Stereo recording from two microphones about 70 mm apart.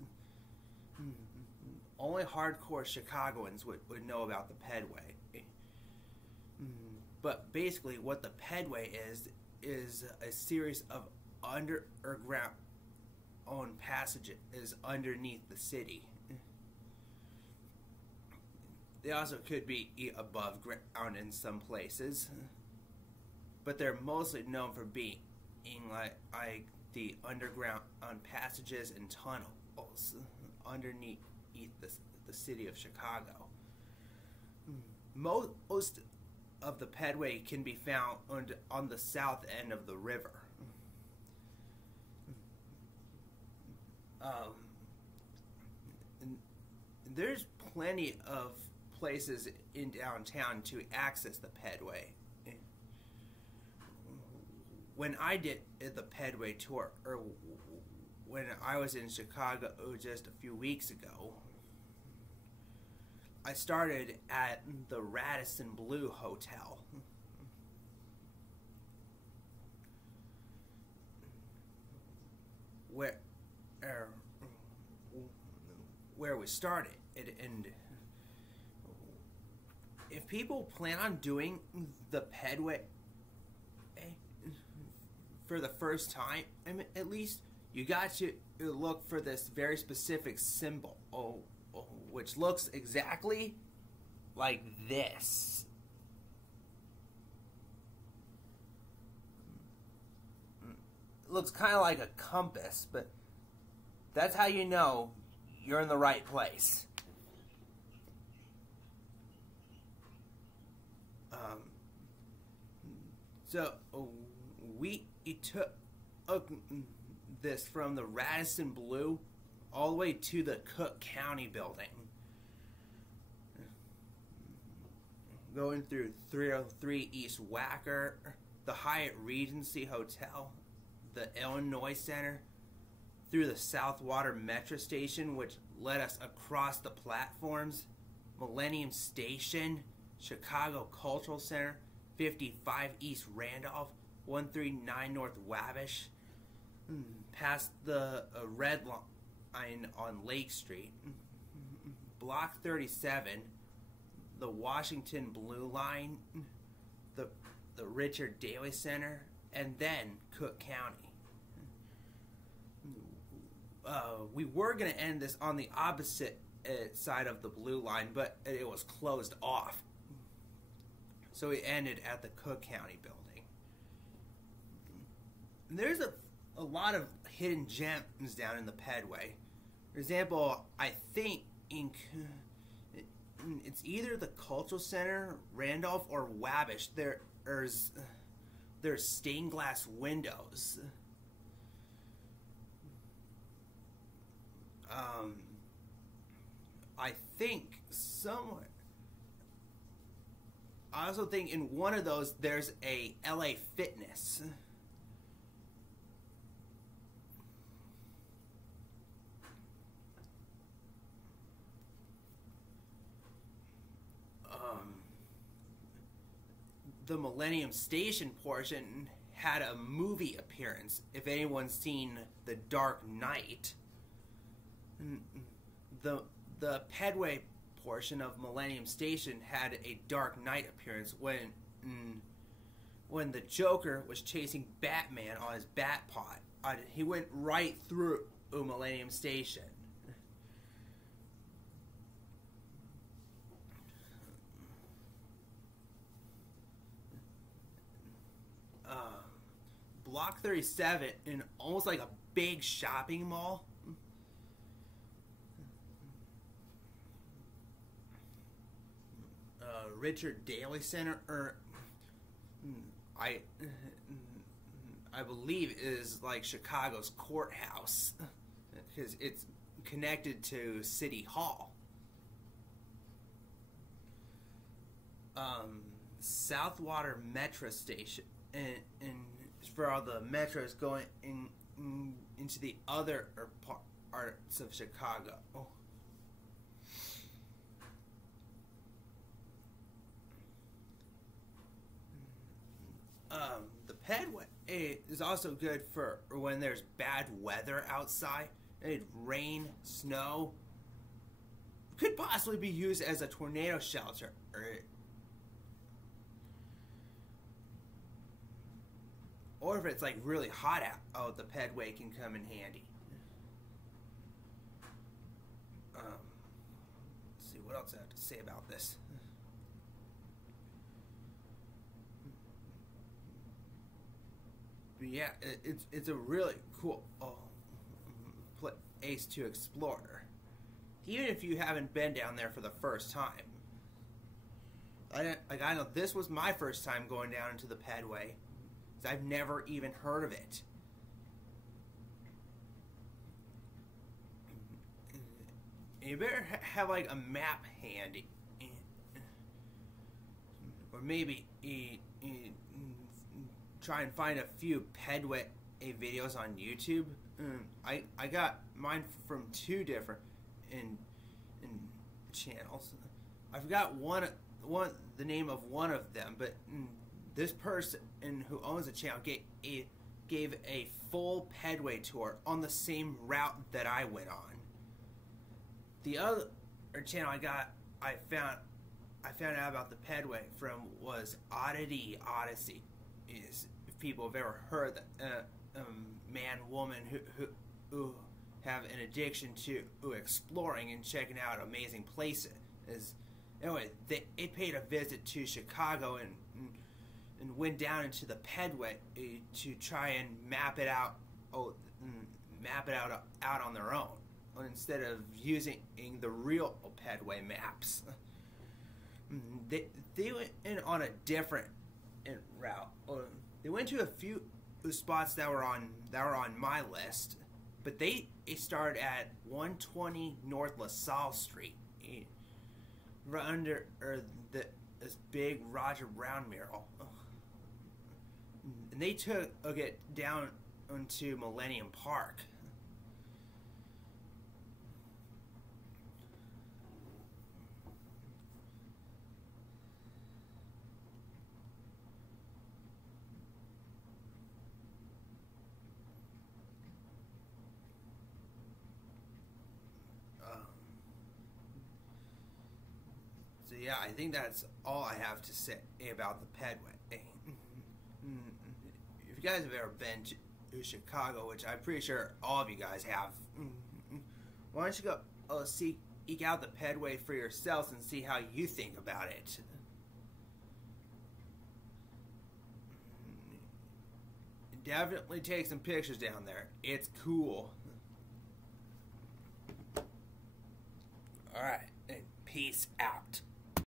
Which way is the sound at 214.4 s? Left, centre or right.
Centre.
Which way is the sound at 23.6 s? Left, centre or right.
Centre.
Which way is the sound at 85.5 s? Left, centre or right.
Centre.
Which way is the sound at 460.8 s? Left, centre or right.
Centre.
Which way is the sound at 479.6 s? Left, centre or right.
Right.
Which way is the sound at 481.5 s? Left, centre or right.
Centre.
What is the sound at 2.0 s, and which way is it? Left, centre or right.
Speech, centre.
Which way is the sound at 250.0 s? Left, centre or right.
Centre.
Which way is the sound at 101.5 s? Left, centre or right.
Left.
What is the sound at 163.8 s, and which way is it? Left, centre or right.
Speech, centre.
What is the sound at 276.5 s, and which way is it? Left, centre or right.
Speech, centre.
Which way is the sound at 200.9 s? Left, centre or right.
Centre.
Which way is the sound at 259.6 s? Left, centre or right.
Centre.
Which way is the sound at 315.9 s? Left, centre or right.
Centre.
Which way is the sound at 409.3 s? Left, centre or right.
Centre.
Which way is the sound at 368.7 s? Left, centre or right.
Centre.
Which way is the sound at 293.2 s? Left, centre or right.
Centre.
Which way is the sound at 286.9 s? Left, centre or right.
Centre.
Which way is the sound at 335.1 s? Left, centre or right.
Centre.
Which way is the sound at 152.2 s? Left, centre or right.
Centre.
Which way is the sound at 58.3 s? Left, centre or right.
Centre.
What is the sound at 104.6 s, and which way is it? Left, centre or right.
Speech, left.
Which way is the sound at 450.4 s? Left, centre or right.
Centre.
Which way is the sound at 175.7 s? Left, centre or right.
Centre.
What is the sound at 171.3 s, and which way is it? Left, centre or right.
Speech, centre.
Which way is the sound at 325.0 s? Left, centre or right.
Centre.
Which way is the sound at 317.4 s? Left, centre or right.
Centre.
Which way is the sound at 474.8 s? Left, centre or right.
Centre.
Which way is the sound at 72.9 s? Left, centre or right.
Centre.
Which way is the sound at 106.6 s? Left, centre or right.
Centre.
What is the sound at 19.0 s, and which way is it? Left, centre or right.
Speech, centre.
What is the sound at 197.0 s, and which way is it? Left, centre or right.
Speech, centre.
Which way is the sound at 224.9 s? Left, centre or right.
Centre.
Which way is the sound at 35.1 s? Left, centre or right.
Centre.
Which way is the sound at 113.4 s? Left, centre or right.
Centre.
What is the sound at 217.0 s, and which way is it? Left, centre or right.
Speech, centre.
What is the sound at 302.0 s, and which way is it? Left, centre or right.
Speech, centre.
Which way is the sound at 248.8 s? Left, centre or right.
Centre.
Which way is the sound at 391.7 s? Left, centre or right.
Centre.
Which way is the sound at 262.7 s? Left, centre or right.
Centre.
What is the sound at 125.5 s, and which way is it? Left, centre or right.
Speech, centre.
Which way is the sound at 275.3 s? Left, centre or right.
Centre.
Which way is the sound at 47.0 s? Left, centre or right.
Centre.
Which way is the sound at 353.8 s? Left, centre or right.
Centre.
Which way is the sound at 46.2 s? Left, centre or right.
Centre.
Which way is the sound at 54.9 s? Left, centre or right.
Centre.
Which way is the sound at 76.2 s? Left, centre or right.
Centre.